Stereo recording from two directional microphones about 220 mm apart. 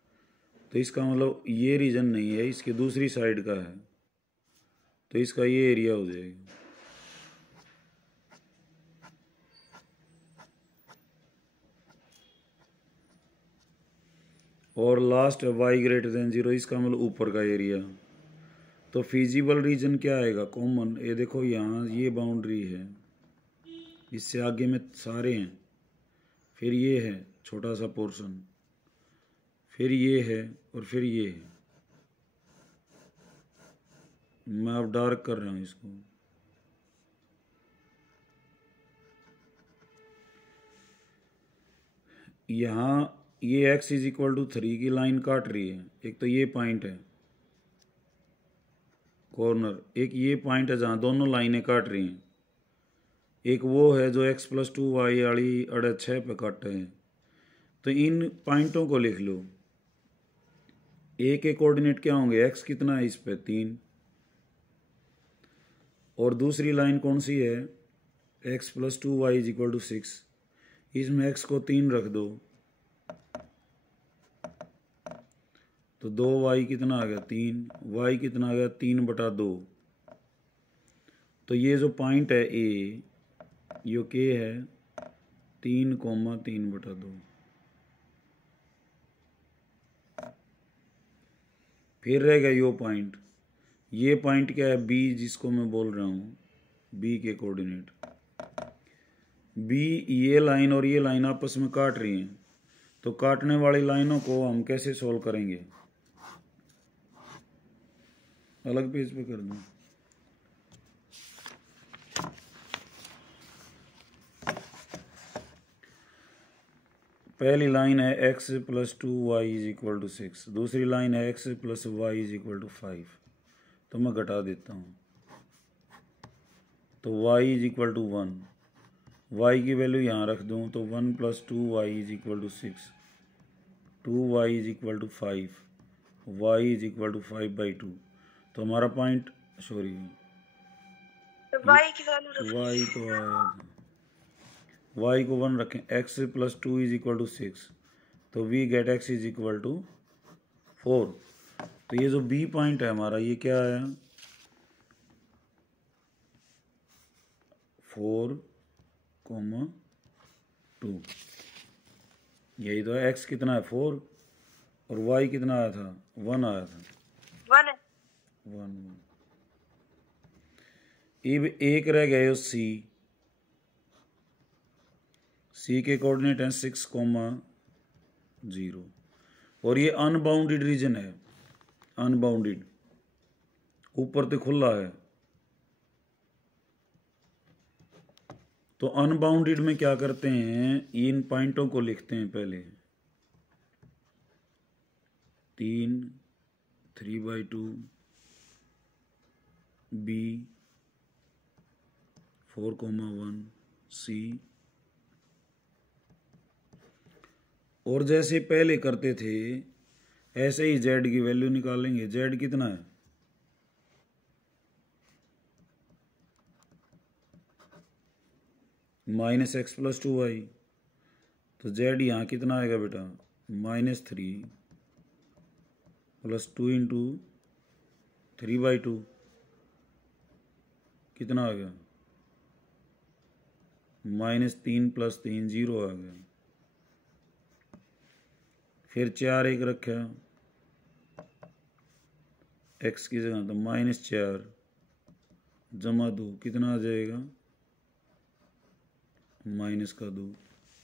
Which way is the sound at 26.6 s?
5° left (ahead or behind).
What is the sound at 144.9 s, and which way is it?
Speech, 5° left (ahead or behind).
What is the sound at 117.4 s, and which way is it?
Speech, 5° left (ahead or behind).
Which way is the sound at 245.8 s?
5° left (ahead or behind).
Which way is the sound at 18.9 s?
5° left (ahead or behind).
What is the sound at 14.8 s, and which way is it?
Speech, 5° left (ahead or behind).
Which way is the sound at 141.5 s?
40° left (ahead or behind).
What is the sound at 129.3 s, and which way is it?
Speech, 5° left (ahead or behind).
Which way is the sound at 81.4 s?
5° left (ahead or behind).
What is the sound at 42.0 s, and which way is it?
Speech, 5° left (ahead or behind).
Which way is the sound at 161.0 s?
45° right (ahead or behind).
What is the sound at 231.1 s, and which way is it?
Speech, 10° left (ahead or behind).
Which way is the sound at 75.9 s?
5° left (ahead or behind).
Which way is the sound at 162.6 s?
5° left (ahead or behind).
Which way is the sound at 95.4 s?
5° left (ahead or behind).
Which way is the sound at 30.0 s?
Centre (ahead or behind).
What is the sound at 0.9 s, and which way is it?
Speech, 5° left (ahead or behind).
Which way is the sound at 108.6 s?
5° left (ahead or behind).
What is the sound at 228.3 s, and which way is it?
Speech, 5° left (ahead or behind).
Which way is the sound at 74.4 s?
15° left (ahead or behind).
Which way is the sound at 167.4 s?
40° left (ahead or behind).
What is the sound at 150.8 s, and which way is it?
Speech, 5° left (ahead or behind).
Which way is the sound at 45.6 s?
5° left (ahead or behind).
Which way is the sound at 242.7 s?
5° left (ahead or behind).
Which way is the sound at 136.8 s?
5° left (ahead or behind).